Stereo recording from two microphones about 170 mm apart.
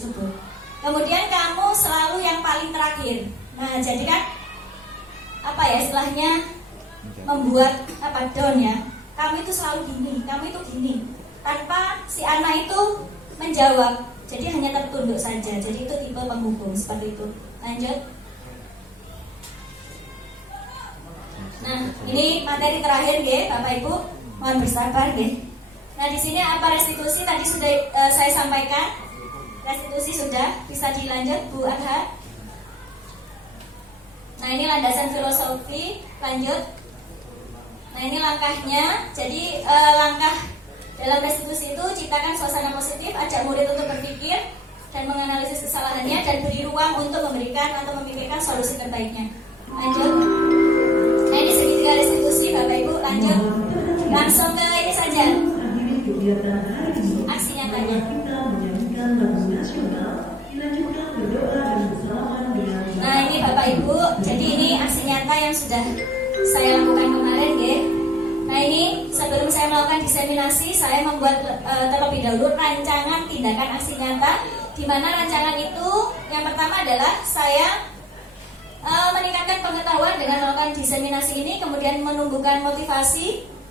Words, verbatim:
Kemudian kamu selalu yang paling terakhir. Nah, jadi kan apa ya istilahnya membuat apa down ya. Kamu itu selalu gini, kamu itu gini. Tanpa si anak itu menjawab. Jadi hanya tertunduk saja. Jadi itu tipe penghubung seperti itu. Lanjut. Nah, ini materi terakhir ya, Bapak Ibu. Mohon bersabar ya. Nah, di sini apa restitusi tadi sudah uh, saya sampaikan. Restitusi sudah, bisa dilanjut Bu Arha. Nah, ini landasan filosofi, lanjut. Nah, ini langkahnya. Jadi uh, langkah dalam restitusi itu ciptakan suasana positif, ajak murid untuk berpikir dan menganalisis kesalahannya dan beri ruang untuk memberikan atau memikirkan solusi terbaiknya. Lanjut. Nah, ini segitiga restitusi Bapak Ibu, lanjut. Langsung ke ini saja. Aksi nyatanya. Nah, ini Bapak Ibu, jadi ini aksi nyata yang sudah saya lakukan kemarin ya. Nah, ini sebelum saya melakukan diseminasi, saya membuat uh, terlebih dahulu rancangan tindakan aksi nyata, di mana rancangan itu yang pertama adalah saya uh, meningkatkan pengetahuan dengan melakukan diseminasi ini, kemudian menumbuhkan motivasi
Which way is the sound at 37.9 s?
20° right (ahead or behind).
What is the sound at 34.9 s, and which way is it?
A woman's voice, 20° right (ahead or behind).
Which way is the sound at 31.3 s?
20° right (ahead or behind).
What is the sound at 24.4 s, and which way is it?
Child singing, 20° right (ahead or behind).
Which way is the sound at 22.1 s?
20° right (ahead or behind).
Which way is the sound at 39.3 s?
20° right (ahead or behind).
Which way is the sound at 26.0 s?
20° right (ahead or behind).